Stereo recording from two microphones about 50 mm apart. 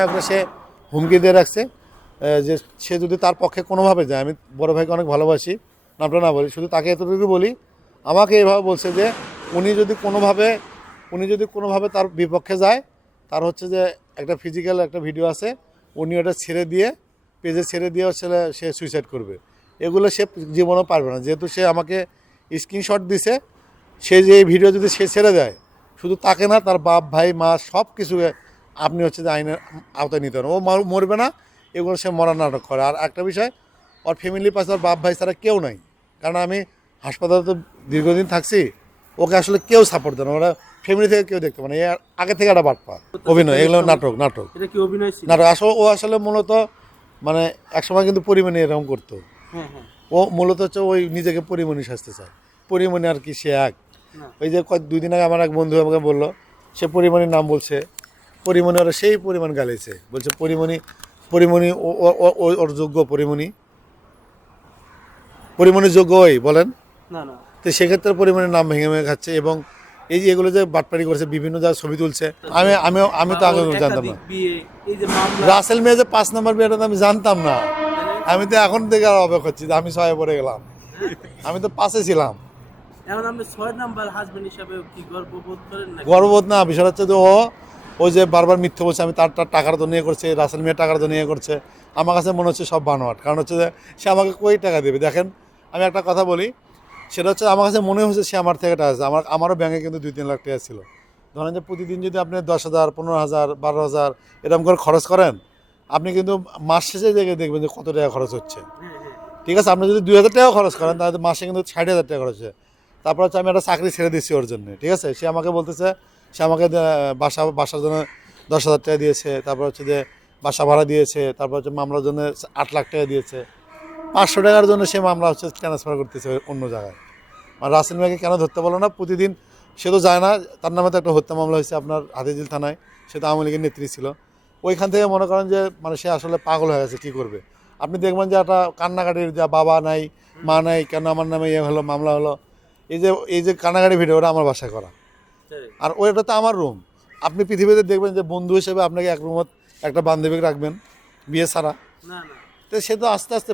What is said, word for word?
সে হুমকি দিয়ে রাখছে যে সে যদি তার পক্ষে কোনোভাবে যায়, আমি বড় ভাইকে অনেক ভালোবাসি, নামটা না বলি, শুধু তাকে এতটুকু বলি, আমাকে এভাবে বলছে যে উনি যদি কোনোভাবে উনি যদি কোনোভাবে তার বিপক্ষে যায়, তার হচ্ছে যে একটা ফিজিক্যাল একটা ভিডিও আছে, উনি ওটা ছেড়ে দিয়ে পেজে ছেড়ে দিয়ে হচ্ছে সে সুইসাইড করবে। এগুলো সে জীবনও পারবে না, যেহেতু সে আমাকে স্ক্রিনশট দিছে। সে যে এই ভিডিও যদি সে ছেড়ে দেয়, শুধু তাকে না, তার বাপ ভাই মা সব কিছু আপনি হচ্ছে যে আইনের আওতায় নিতে পারেন। ও মরবে না, এগুলো সে মরার নাটক করে। আর একটা বিষয়, ওর ফ্যামিলির পাশে ওর বাপ ভাই ছাড়া কেউ নাই, কারণ আমি হাসপাতালে তো দীর্ঘদিন থাকছি, ওকে আসলে কেউ সাপোর্ট দেয় না, ওরা ফ্যামিলি থেকে কেউ দেখতে পারে। এর আগে থেকে একটা বাটপা অভিনয়, এগুলো নাটক নাটক নাটক আসলে ও আসলে মূলত মানে একসময় কিন্তু পরিমণি এরকম করতো। ও মূলত হচ্ছে ওই নিজেকে পরিমণি সাজতে চায়। পরিমণি আর কি সে এক, ওই যে দুই দিন আগে আমার এক বন্ধু আমাকে বললো সে পরিমণির নাম বলছে, পরিমণি ওরা সেই পরিমাণ গালিছে, বলছে পরিমণি পরিমণি ওর যোগ্য, পরিমণি পরিমণি যোগ্য ওই বলেন না না। তো সেক্ষেত্রে পরিমণির নাম ভেঙে ভেঙে খাচ্ছে, এবং এই যে এগুলো যে বাটপাড়ি করছে, বিভিন্ন জায়গায় ছবি তুলছে। আমি আমি আমি তো আগে জানতাম না রাসেল মেয়ে যে পাঁচ নম্বর বিয়েটা তো আমি জানতাম না। আমি তো এখন থেকে অবাক হচ্ছি যে আমি ছয়ে পড়ে গেলাম, আমি তো পাশে ছিলাম। গর্ববোধ না, বিষয় হচ্ছে যে ও ওই যে বারবার মিথ্যে বলছে, আমি তার তার টাকার তো নিয়ে করছে, রাসেল মেয়ের টাকার তো নিয়ে করছে। আমার কাছে মনে হচ্ছে সব বানোয়াট, কারণ হচ্ছে যে সে আমাকে কই টাকা দেবে। দেখেন আমি একটা কথা বলি, সেটা হচ্ছে আমার কাছে মনে হচ্ছে সে আমার থেকে টাকা আছে। আমার আমারও ব্যাঙ্কে কিন্তু দুই তিন লাখ টাকা ছিল। ধরেন যে প্রতিদিন যদি আপনি দশ হাজার পনেরো হাজার বারো হাজার এরকম করে খরচ করেন, আপনি কিন্তু মাস শেষে দেখে দেখবেন যে কত টাকা খরচ হচ্ছে। ঠিক আছে, আপনি যদি দুই হাজার টাকা খরচ করেন, তাহলে মাসে কিন্তু ষাট হাজার টাকা খরচ হচ্ছে। তারপর হচ্ছে আমি একটা চাকরি ছেড়ে দিচ্ছি ওর জন্য। ঠিক আছে, সে আমাকে বলতেছে, সে আমাকে বাসা বাসার জন্য দশ হাজার টাকা দিয়েছে, তারপর হচ্ছে যে বাসা ভাড়া দিয়েছে, তারপর হচ্ছে মামলার জন্য আট লাখ টাকা দিয়েছে। পাঁচশো টাকার জন্য সে মামলা হচ্ছে ট্রান্সফার করতেছে অন্য জায়গায়। আর রাসেল মিয়াকে কেন ধরতে বলো না? প্রতিদিন সে তো যায় না, তার নামে তো একটা হত্যা মামলা হয়েছে আপনার হাতিঝিল থানায়, সে তো আওয়ামী লীগের নেত্রী ছিল। ওইখান থেকে মনে করেন যে মানে সে আসলে পাগল হয়ে গেছে, কী করবে। আপনি দেখবেন যে একটা কান্নাকাটির, যা বাবা নাই মা নাই, কেন আমার নামে ইয়ে হলো মামলা হলো, এই যে এই যে কান্নাকাটি ভিডিও ওটা আমার বাসায় করা, আর ওইটা তো আমার রুম। আপনি পৃথিবীতে দেখবেন যে বন্ধু হিসেবে আপনাকে এক রুমত একটা বান্ধবীকে রাখবেন বিয়ে ছাড়া, তো সে তো আস্তে আস্তে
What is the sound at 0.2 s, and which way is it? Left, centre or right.
A man's voice, centre.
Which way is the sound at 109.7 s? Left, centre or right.
Centre.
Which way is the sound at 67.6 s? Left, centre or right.
Centre.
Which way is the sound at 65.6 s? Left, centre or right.
Centre.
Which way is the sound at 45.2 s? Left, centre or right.
Centre.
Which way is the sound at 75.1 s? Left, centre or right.
Left.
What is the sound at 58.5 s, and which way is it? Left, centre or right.
Speech, centre.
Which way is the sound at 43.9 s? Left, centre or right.
Centre.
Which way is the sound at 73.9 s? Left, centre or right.
Left.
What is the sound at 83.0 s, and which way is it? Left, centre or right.
A man's voice, left.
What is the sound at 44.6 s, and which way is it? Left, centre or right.
Speech, left.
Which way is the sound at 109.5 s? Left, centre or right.
Centre.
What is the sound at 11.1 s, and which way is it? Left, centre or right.
Speech, left.